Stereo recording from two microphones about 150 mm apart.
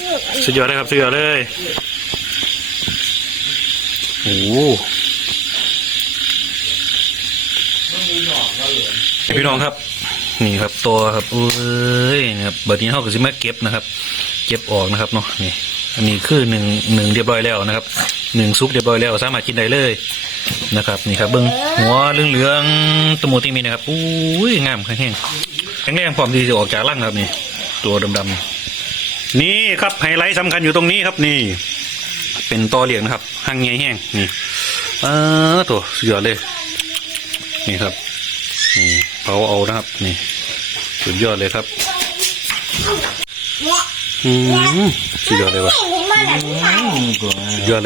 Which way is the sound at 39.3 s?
20° right (ahead or behind).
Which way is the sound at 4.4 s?
10° right (ahead or behind).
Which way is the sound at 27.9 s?
15° right (ahead or behind).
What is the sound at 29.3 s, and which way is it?
Speech, centre (ahead or behind).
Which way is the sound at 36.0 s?
5° right (ahead or behind).